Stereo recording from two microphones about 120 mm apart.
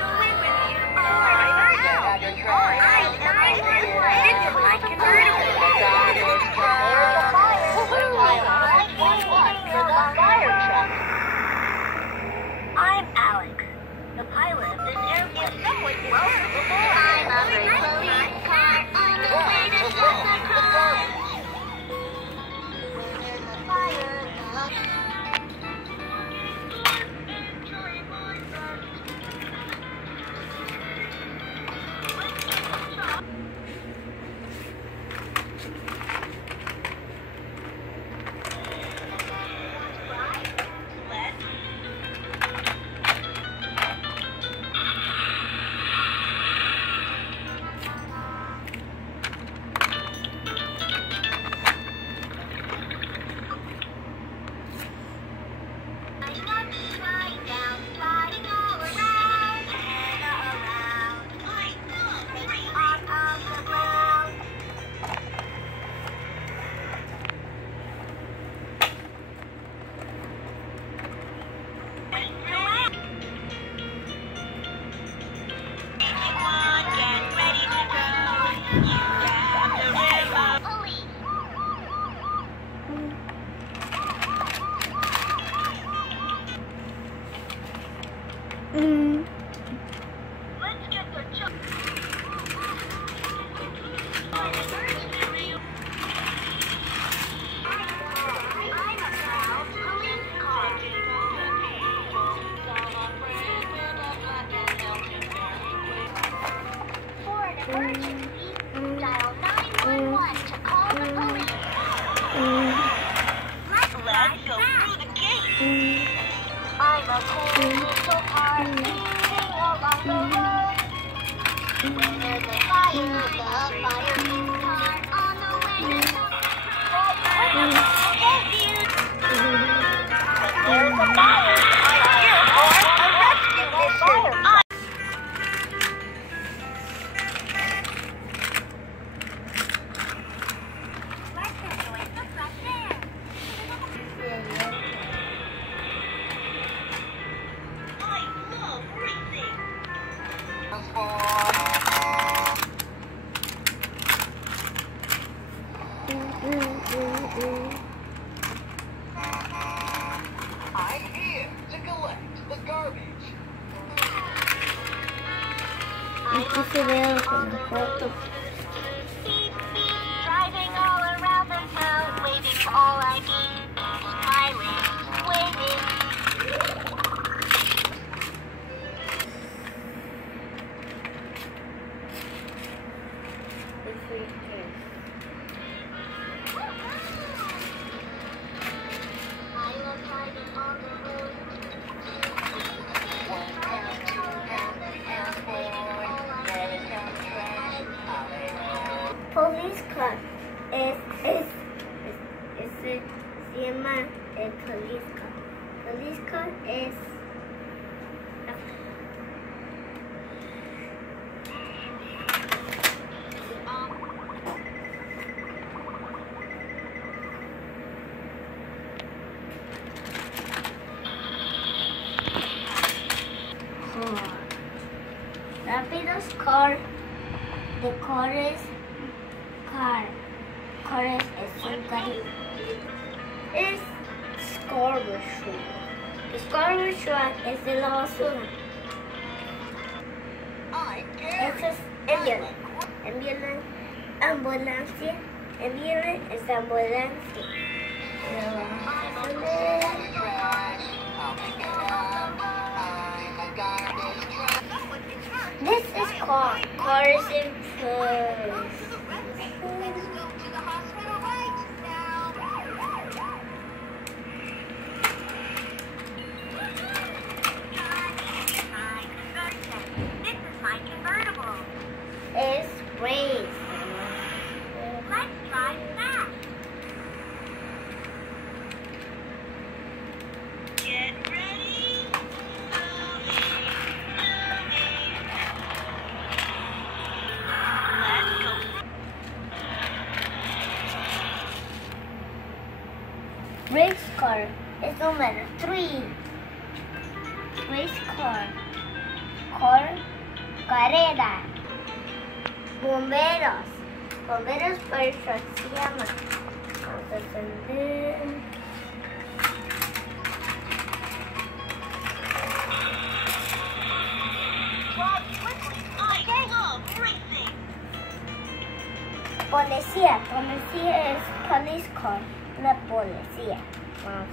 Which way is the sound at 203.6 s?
15° left (ahead or behind).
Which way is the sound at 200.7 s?
20° left (ahead or behind).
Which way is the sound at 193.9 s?
Centre (ahead or behind).